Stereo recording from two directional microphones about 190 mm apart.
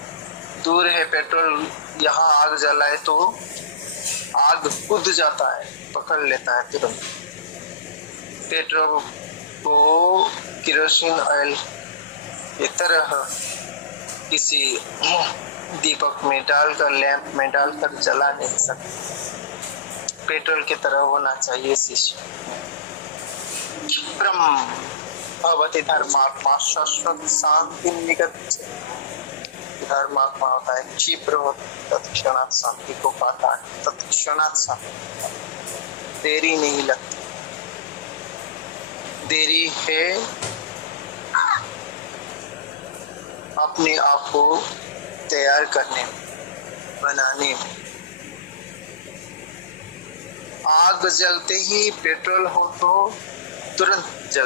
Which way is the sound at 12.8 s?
50° left (ahead or behind).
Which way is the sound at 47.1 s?
50° left (ahead or behind).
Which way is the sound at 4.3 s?
55° left (ahead or behind).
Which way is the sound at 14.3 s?
50° left (ahead or behind).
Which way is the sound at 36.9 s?
60° left (ahead or behind).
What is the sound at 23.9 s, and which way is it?
Speech, 50° left (ahead or behind).